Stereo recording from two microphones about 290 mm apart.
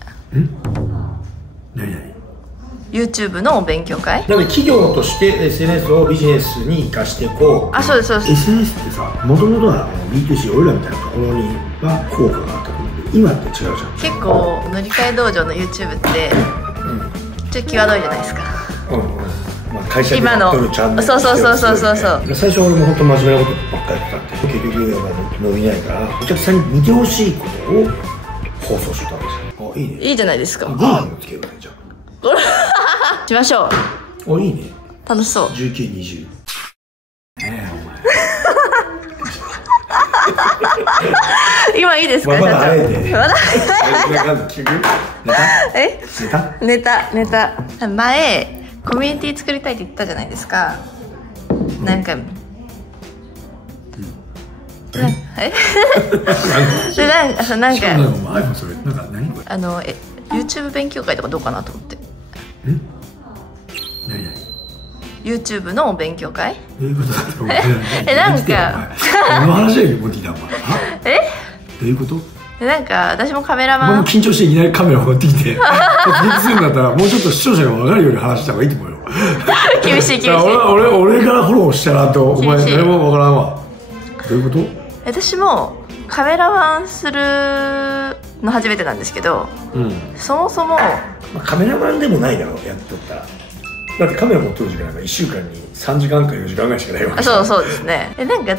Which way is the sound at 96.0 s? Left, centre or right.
Centre.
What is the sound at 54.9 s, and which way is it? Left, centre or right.
Speech, centre.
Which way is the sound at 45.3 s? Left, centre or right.
Centre.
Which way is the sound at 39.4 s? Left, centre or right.
Centre.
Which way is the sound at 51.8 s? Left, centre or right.
Centre.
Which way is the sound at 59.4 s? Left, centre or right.
Centre.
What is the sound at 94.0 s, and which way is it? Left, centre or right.
A woman's voice, centre.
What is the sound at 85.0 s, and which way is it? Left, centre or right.
A woman's voice, centre.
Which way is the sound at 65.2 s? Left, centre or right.
Centre.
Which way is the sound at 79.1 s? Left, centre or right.
Centre.